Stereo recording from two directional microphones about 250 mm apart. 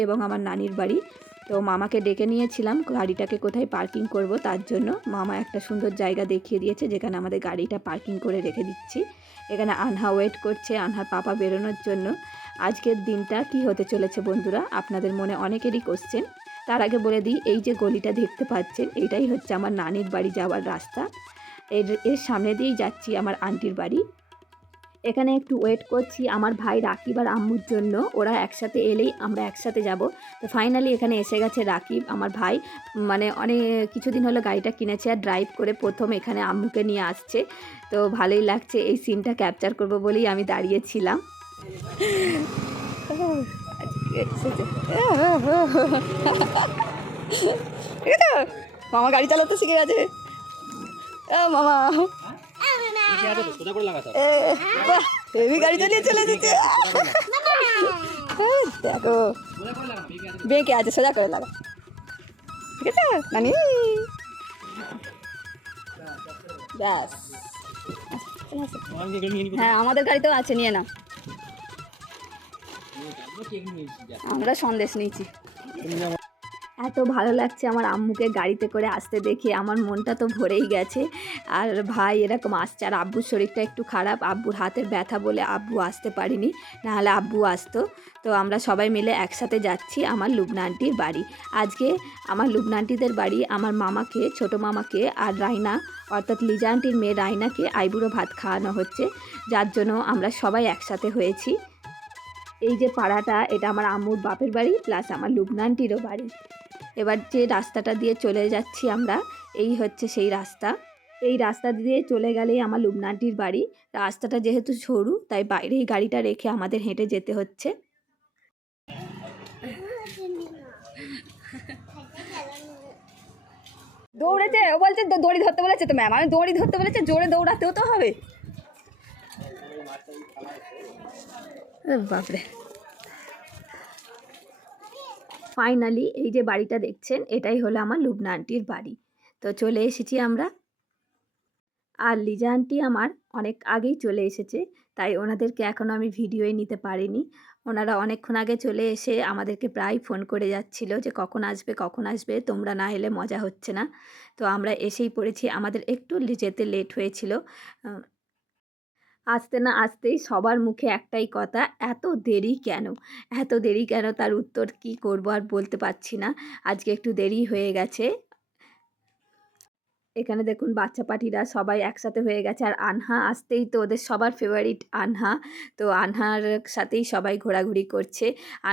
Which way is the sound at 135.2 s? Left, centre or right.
Centre.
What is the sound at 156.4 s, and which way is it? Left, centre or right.
A woman's voice, centre.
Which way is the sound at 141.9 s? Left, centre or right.
Centre.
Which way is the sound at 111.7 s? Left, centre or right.
Centre.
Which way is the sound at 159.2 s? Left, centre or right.
Centre.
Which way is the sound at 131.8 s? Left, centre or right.
Left.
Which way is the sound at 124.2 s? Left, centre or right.
Left.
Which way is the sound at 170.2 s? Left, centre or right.
Centre.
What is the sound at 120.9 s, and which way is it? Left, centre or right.
Chuckle, centre.